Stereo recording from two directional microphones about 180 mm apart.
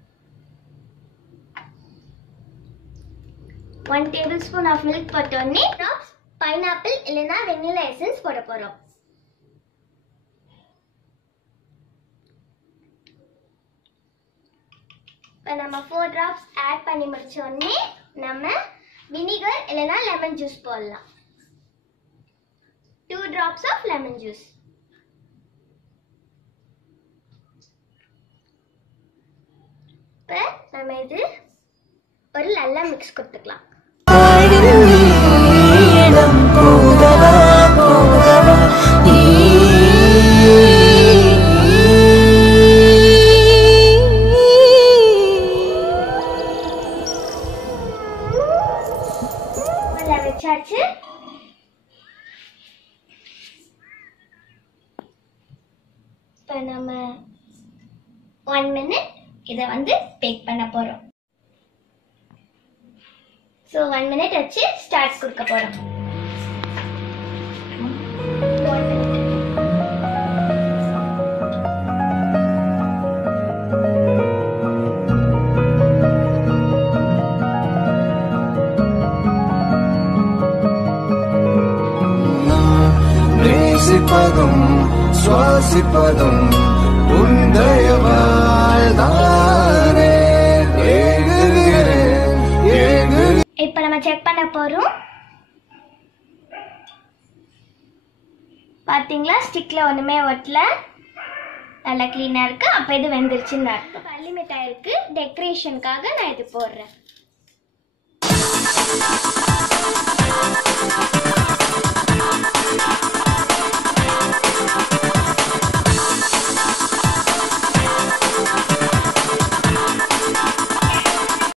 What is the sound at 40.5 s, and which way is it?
Music, centre (ahead or behind).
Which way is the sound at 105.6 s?
40° right (ahead or behind).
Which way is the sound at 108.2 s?
Centre (ahead or behind).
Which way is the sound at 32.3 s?
60° right (ahead or behind).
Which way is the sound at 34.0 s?
Centre (ahead or behind).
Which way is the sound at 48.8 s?
Centre (ahead or behind).